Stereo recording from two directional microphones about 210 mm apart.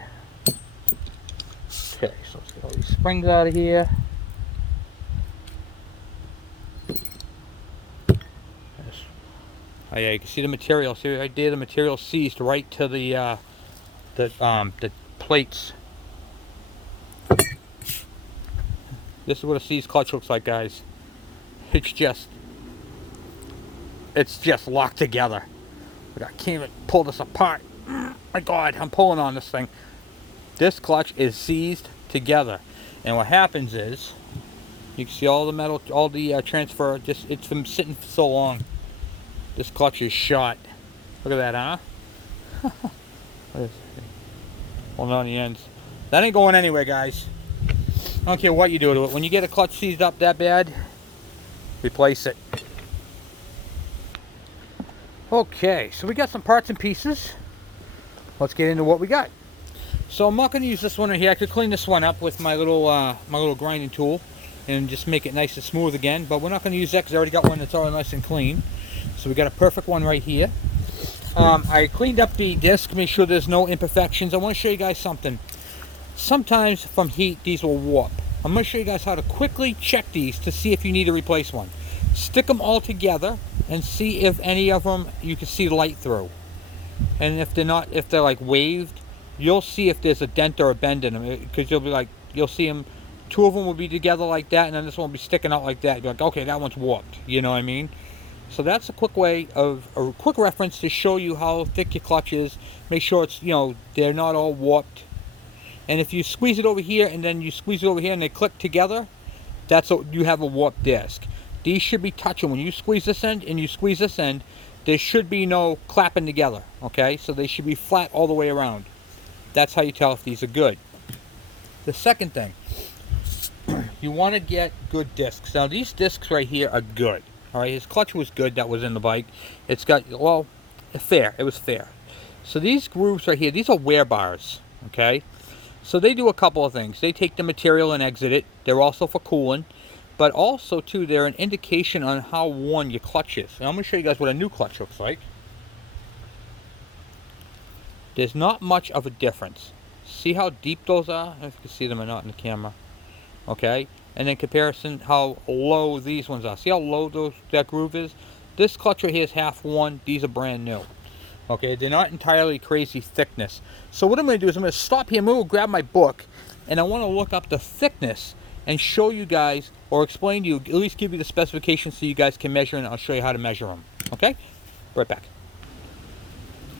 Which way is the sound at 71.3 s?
25° left (ahead or behind).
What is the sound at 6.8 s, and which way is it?
Keys jangling, 10° left (ahead or behind).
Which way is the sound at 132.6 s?
25° left (ahead or behind).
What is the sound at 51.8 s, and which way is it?
Speech, 20° left (ahead or behind).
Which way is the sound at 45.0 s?
30° left (ahead or behind).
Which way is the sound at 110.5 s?
25° left (ahead or behind).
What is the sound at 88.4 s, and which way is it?
Speech, 30° left (ahead or behind).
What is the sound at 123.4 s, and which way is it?
Speech, 25° left (ahead or behind).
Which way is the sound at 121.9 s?
35° left (ahead or behind).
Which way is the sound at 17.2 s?
10° left (ahead or behind).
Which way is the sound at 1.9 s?
20° left (ahead or behind).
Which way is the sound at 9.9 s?
35° left (ahead or behind).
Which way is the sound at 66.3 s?
35° left (ahead or behind).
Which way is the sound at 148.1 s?
30° left (ahead or behind).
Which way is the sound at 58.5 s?
15° left (ahead or behind).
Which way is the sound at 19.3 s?
25° left (ahead or behind).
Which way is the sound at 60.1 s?
30° left (ahead or behind).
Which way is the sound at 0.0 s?
10° left (ahead or behind).